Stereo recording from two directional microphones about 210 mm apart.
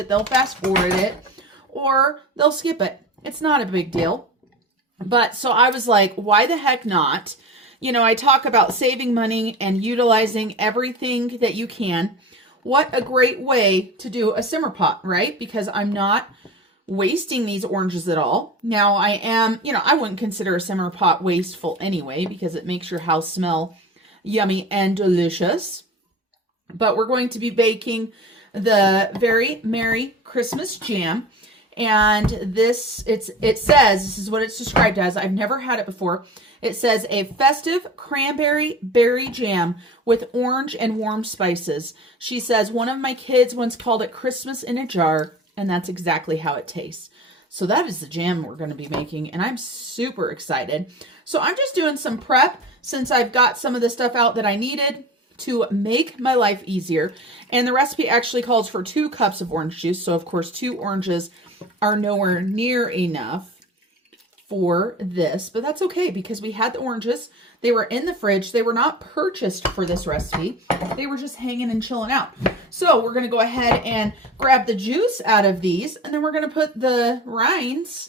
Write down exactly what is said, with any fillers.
they'll fast forward it, or they'll skip it. It's not a big deal. But so I was like, why the heck not? You know, I talk about saving money and utilizing everything that you can. What a great way to do a simmer pot, right? Because I'm not wasting these oranges at all. Now I am, you know, I wouldn't consider a simmer pot wasteful anyway, because it makes your house smell yummy and delicious. But we're going to be baking the Very Merry Christmas jam. And this, it's it says, this is what it's described as. I've never had it before. It says a festive cranberry berry jam with orange and warm spices. She says, one of my kids once called it Christmas in a jar, and that's exactly how it tastes. So that is the jam we're going to be making, and I'm super excited. So I'm just doing some prep since I've got some of the stuff out that I needed to make my life easier. And the recipe actually calls for two cups of orange juice. So of course, two oranges are nowhere near enough for this, but that's okay because we had the oranges. They were in the fridge. They were not purchased for this recipe. They were just hanging and chilling out. So we're going to go ahead and grab the juice out of these, and then we're going to put the rinds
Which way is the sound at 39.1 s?
25° right (ahead or behind).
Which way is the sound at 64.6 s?
25° right (ahead or behind).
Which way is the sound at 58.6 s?
25° right (ahead or behind).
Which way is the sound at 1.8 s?
20° right (ahead or behind).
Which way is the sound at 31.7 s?
25° right (ahead or behind).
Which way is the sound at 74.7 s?
25° right (ahead or behind).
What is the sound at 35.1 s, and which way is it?
A woman's voice, 25° right (ahead or behind).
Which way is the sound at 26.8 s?
25° right (ahead or behind).